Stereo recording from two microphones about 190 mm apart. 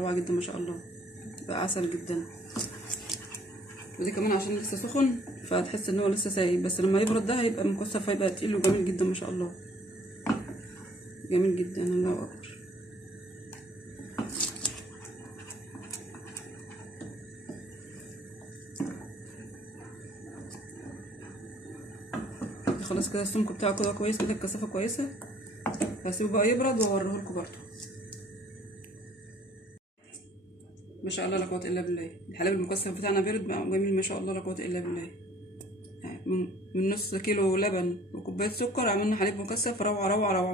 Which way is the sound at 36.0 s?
45° left (ahead or behind).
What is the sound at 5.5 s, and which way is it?
A man's voice, 30° left (ahead or behind).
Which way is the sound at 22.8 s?
35° left (ahead or behind).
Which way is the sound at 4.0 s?
50° left (ahead or behind).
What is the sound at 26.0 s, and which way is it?
Speech, 45° left (ahead or behind).